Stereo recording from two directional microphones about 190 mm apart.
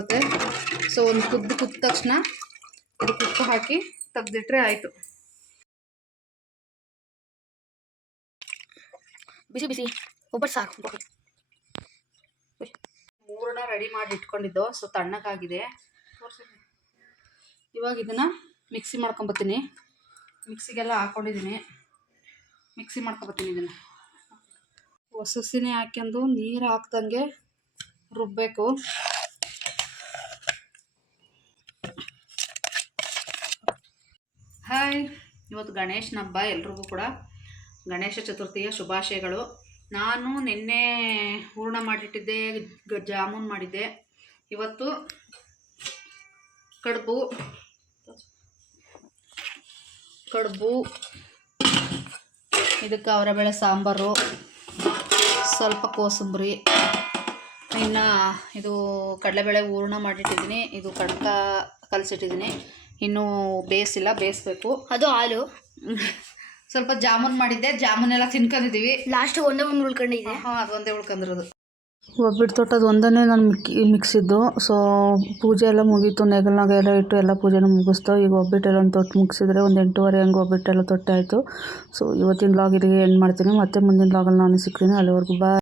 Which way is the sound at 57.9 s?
30° right (ahead or behind).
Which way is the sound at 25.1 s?
25° right (ahead or behind).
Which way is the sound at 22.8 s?
25° left (ahead or behind).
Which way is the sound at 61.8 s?
30° right (ahead or behind).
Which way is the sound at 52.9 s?
40° right (ahead or behind).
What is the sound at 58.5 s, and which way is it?
Speech, 45° right (ahead or behind).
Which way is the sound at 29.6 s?
20° left (ahead or behind).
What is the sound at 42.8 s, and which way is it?
Speech, centre (ahead or behind).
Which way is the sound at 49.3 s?
5° right (ahead or behind).